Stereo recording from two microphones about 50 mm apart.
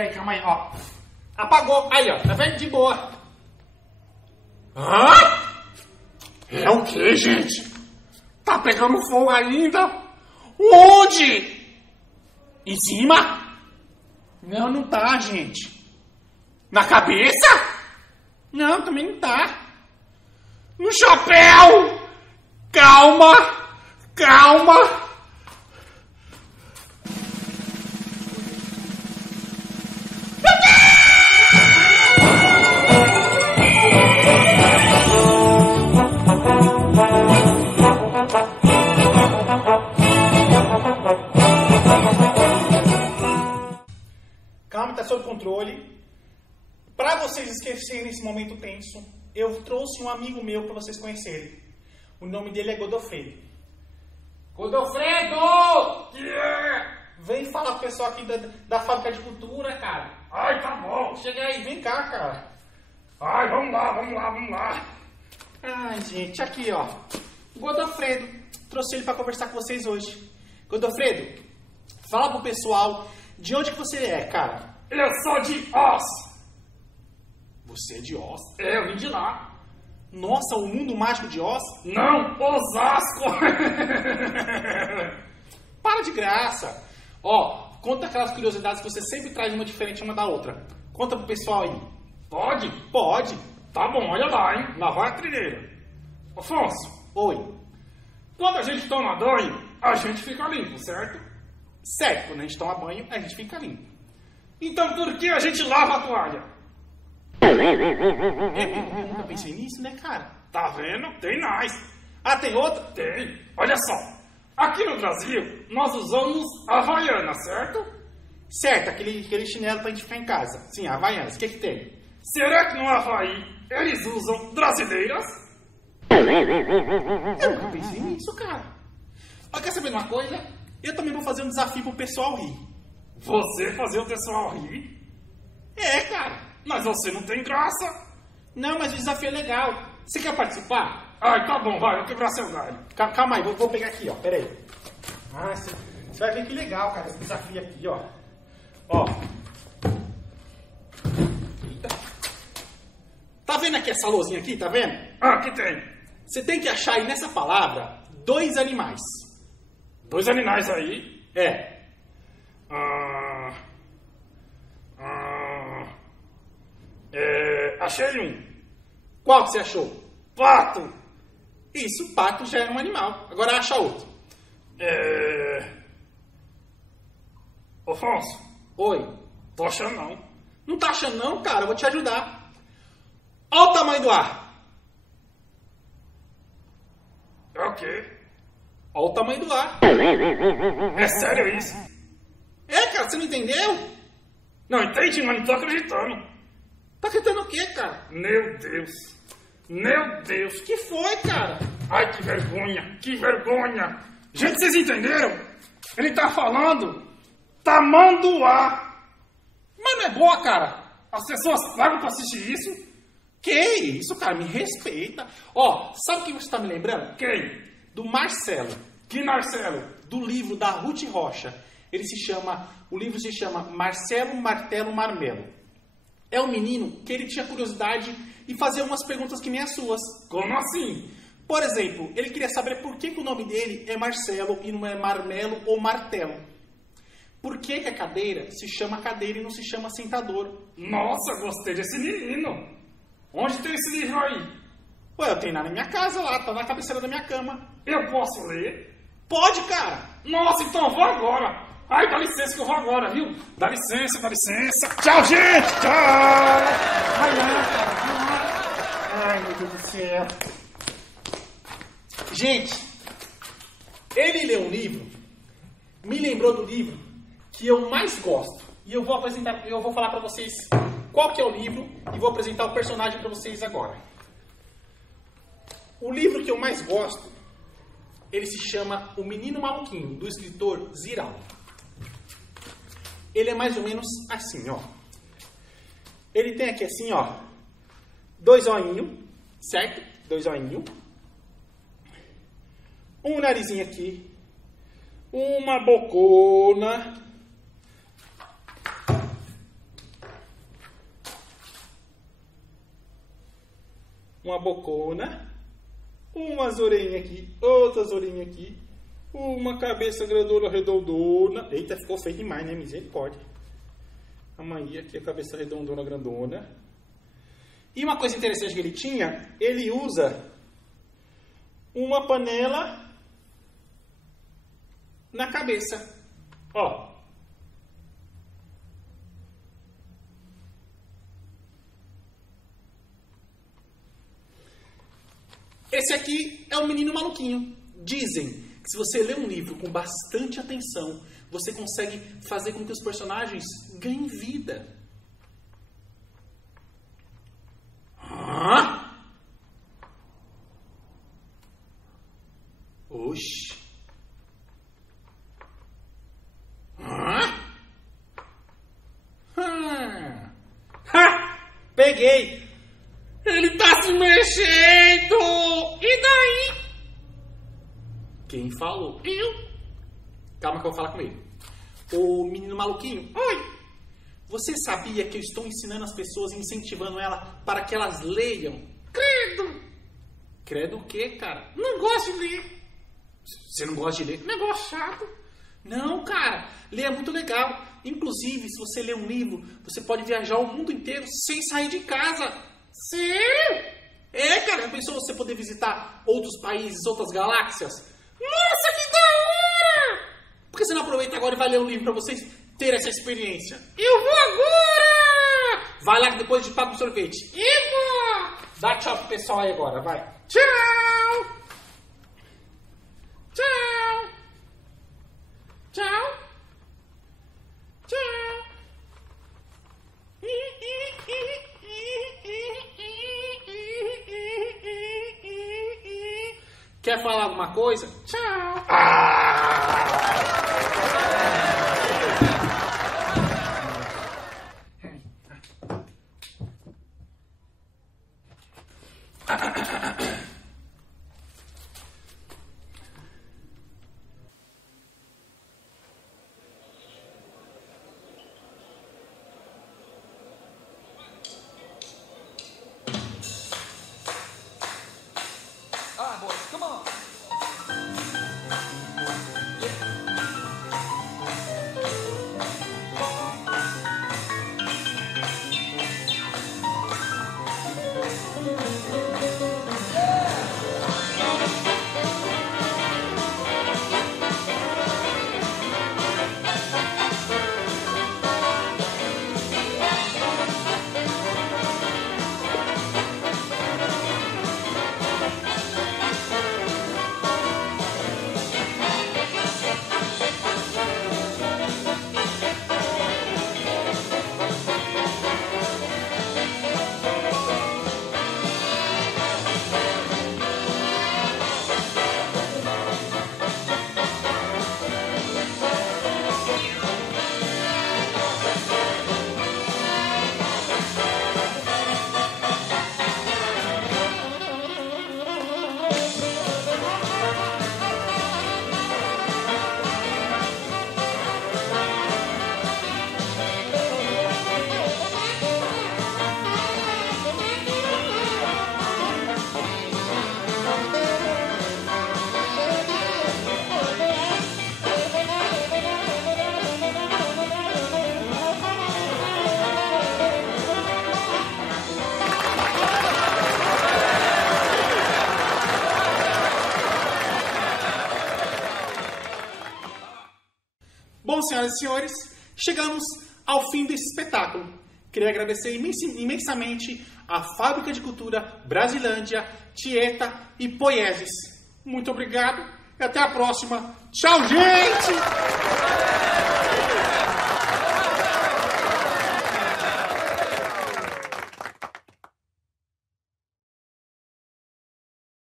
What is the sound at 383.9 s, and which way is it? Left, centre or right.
A man's voice, centre.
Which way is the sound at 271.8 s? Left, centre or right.
Centre.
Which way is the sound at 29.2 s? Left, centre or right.
Centre.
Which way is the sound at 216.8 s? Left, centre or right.
Centre.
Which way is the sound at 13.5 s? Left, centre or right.
Centre.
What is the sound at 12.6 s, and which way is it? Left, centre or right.
A woman's voice, centre.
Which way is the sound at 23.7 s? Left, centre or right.
Centre.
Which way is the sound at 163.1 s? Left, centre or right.
Centre.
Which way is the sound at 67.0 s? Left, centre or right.
Centre.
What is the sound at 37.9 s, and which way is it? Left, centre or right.
Music, left.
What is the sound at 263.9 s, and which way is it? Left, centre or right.
A man's voice, centre.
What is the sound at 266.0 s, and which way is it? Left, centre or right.
A man's voice, centre.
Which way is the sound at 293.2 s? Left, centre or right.
Centre.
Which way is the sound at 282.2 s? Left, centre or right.
Centre.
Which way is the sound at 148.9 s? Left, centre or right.
Centre.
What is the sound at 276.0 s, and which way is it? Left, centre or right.
Speech, centre.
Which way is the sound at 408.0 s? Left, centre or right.
Centre.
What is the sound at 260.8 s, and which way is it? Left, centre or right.
Walk, centre.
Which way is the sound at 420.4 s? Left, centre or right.
Centre.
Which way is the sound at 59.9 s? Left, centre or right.
Right.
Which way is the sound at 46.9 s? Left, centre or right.
Centre.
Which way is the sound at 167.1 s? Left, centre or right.
Centre.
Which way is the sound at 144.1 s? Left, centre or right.
Centre.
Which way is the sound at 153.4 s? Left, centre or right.
Centre.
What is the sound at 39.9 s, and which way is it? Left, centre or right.
Music, centre.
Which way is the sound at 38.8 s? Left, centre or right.
Left.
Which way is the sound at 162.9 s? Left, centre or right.
Left.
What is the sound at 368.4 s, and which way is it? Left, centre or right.
A man's voice, centre.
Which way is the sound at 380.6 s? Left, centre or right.
Centre.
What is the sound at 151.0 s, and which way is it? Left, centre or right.
Door, centre.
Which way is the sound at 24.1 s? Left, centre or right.
Centre.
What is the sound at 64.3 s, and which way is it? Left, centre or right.
Speech, centre.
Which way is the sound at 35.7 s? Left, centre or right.
Left.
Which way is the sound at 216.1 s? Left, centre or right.
Centre.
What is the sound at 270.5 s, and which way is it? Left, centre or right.
Speech, centre.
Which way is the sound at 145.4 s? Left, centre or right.
Centre.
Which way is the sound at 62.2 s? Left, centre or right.
Right.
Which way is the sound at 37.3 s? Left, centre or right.
Centre.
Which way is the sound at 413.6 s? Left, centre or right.
Left.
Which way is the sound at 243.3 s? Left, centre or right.
Centre.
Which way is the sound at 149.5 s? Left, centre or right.
Left.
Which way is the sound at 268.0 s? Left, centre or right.
Left.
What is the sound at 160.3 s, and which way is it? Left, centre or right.
A man's voice, left.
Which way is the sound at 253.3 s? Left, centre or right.
Centre.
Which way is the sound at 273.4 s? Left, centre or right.
Centre.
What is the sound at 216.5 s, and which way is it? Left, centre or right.
A woman's voice, left.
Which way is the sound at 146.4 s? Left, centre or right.
Left.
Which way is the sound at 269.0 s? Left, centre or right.
Left.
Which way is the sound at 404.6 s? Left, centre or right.
Centre.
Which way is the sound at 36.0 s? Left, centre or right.
Centre.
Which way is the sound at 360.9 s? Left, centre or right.
Centre.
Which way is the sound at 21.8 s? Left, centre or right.
Centre.